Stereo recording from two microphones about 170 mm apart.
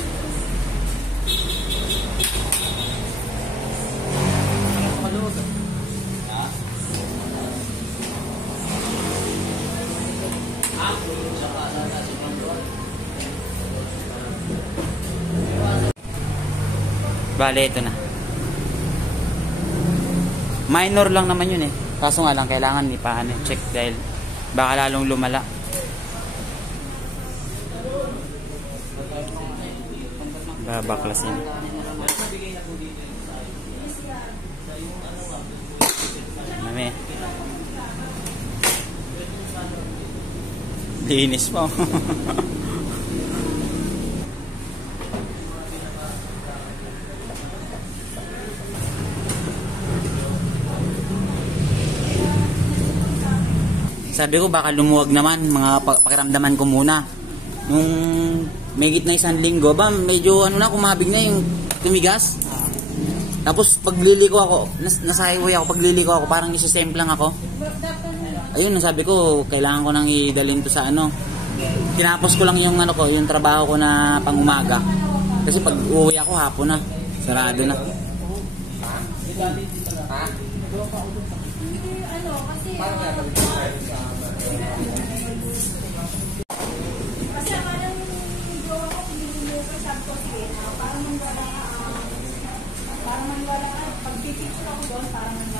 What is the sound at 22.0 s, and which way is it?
Speech, 25° right (ahead or behind).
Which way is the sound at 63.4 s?
25° right (ahead or behind).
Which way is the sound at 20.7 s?
Centre (ahead or behind).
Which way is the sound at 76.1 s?
25° right (ahead or behind).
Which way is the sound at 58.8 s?
25° right (ahead or behind).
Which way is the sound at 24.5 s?
Centre (ahead or behind).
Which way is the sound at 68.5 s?
30° right (ahead or behind).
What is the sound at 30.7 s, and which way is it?
Speech, 15° right (ahead or behind).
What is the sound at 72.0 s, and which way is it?
Speech, 25° right (ahead or behind).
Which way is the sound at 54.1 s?
30° right (ahead or behind).